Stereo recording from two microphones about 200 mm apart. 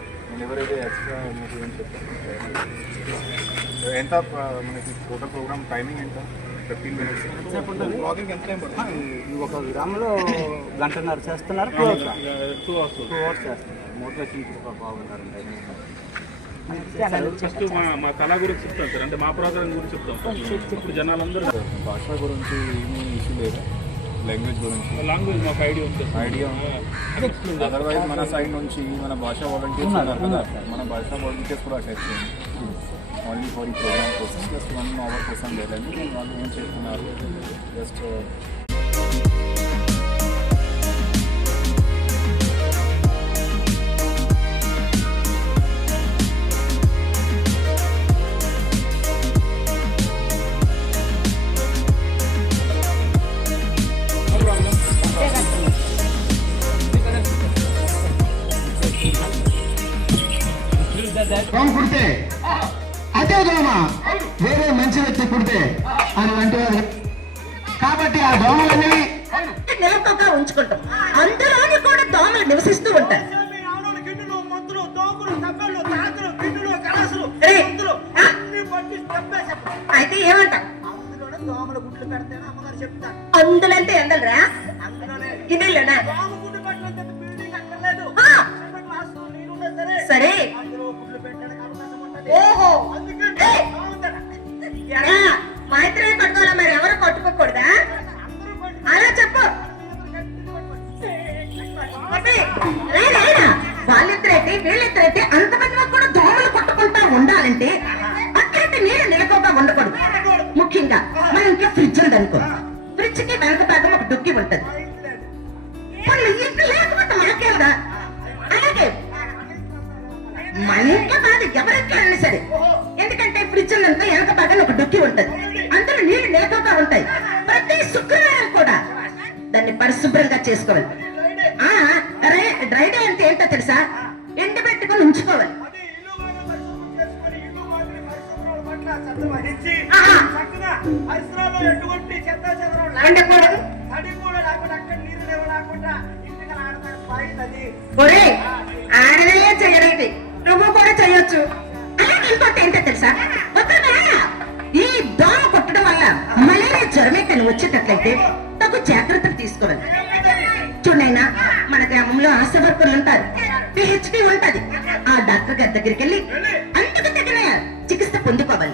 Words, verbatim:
నేను ఎవరైతే ఎక్స్ట్రా మీకు ఏం చెప్తాను ఎంత మనకి టోటల్ ప్రోగ్రామ్ టైమింగ్ ఎంత ఫిఫ్టీన్ మినిట్స్ బ్లాగింగ్ ఎంత టైం పడుతుంది ఒక విరామంలో గంటన్నర చేస్తున్నారు two hours two hours two hours చేస్తున్నారు మోటివేషన్ బాగున్నారండి ఫస్ట్ మా మా కళ గురించి చెప్తాను సార్ అంటే మా ప్రోగ్రామ్ గురించి చెప్తాం ఇప్పుడు జనాలందరూ భాష గురించి ఏమీ ఇష్యూ లేదా లాంగ్వేజ్ గురించి లాంగ్వేజ్ మాకు ఐడియా ఉంది ఐడియా అదర్వైజ్ మన సైడ్ నుంచి మన భాష వాలంటీర్స్ ఉన్నారు కదా మన భాష వాలంటీర్స్ కూడా అటాచ్ చేయండి ఓన్లీ ఫర్ ఈ ప్రోగ్రామ్ కోసం జస్ట్ వన్ అవర్ కోసం లేదండి వాళ్ళు ఏం చేస్తున్నారు జస్ట్ దోమ కుడితే అదే దోమ వేరే మంచి వ్యక్తి కుడితే అని అంటున్నారు కాబట్టి ఆ దోమలన్నీ నిలకగా ఉంచుకుంటాం అందులోని కూడా దోమలు నివసిస్తూ ఉంటాయి అయితే ఏమంట అందులోనే దోమల గుడ్లు పెడతాను అమ్మగారు చెప్తాను అందులో అంటే ఎందలరా గిన్నెలేనా సరే ఓహో మాత్రమే కట్టుకోవాలా మరి ఎవరు కట్టుకోకూడదా అలా చెప్పు వాళ్ళిద్దరైతే వీళ్ళిద్దరైతే అంతమంది కూడా దోమలు కొట్టుకుంటా ఉండాలంటే అక్కడైతే నీళ్ళు నిలకోగా ఉండకూడదు ముఖ్యంగా మన ఇంట్లో ఫ్రిడ్జ్ ఉంది అనుకో ఫ్రిడ్జ్ కి వెనక భాగం ఒక డుక్కి ఉంటుంది లేకపోతే మనకేదా అలాగే మన ఇంట్లో కాదు ఎవరింట్లో సరే ఎందుకంటే ఫ్రిడ్జ్ అంతా వెనక భాగాన్ని ఒక డుక్కి ఉంటది అందులో నీళ్లు నిలకగా ఉంటాయి ప్రతి శుక్రవారం కూడా దాన్ని పరిశుభ్రంగా చేసుకోవాలి డ్రై డే అంటే ఏంటో తెలుసా ఎండ పెట్టుకొని ఉంచుకోవాలి ఆడదే చెయ్యలేదు నువ్వు కూడా చెయ్యొచ్చు అలాగే ఇంకోటి ఏంటో తెలుసా ఒకవేళ ఈ దోమ కొట్టడం వల్ల మలేరియా జ్వరమే కానీ వచ్చేటట్లయితే తగు జాగ్రత్తలు తీసుకోవాలి చూడైనా మన గ్రామంలో ఆశా వర్కర్లు ఉంటారు పిహెచ్డి ఉంటది ఆ డాక్టర్ గారి దగ్గరికి వెళ్ళి అందుకు తగిన చికిత్స పొందుకోవాలి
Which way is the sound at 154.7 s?
60° right (ahead or behind).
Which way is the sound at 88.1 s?
60° right (ahead or behind).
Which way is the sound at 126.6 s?
60° right (ahead or behind).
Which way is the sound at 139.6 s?
60° right (ahead or behind).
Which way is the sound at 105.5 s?
55° right (ahead or behind).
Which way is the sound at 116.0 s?
60° right (ahead or behind).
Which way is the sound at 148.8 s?
60° right (ahead or behind).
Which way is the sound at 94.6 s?
60° right (ahead or behind).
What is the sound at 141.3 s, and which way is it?
Music, 60° right (ahead or behind).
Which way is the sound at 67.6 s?
Centre (ahead or behind).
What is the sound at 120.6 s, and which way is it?
Speech, 60° right (ahead or behind).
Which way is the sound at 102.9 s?
60° right (ahead or behind).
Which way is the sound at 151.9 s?
55° right (ahead or behind).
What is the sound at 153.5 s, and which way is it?
Giggle, 60° right (ahead or behind).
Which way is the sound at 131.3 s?
60° right (ahead or behind).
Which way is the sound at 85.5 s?
60° right (ahead or behind).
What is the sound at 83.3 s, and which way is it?
A woman's voice, 60° right (ahead or behind).